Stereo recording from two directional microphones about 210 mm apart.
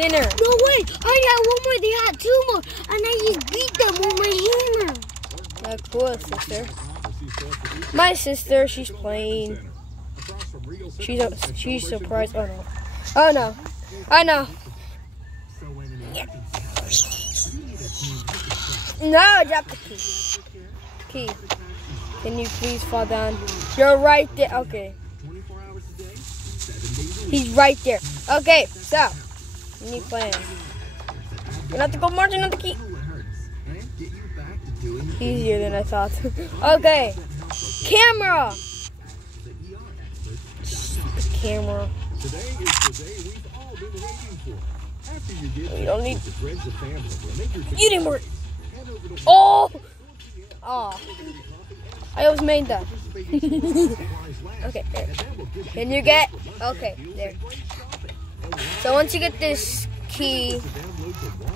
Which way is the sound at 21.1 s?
5° left (ahead or behind).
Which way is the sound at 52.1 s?
Centre (ahead or behind).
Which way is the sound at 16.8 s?
5° left (ahead or behind).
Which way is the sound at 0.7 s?
40° left (ahead or behind).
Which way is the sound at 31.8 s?
Centre (ahead or behind).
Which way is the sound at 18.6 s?
20° left (ahead or behind).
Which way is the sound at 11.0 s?
5° left (ahead or behind).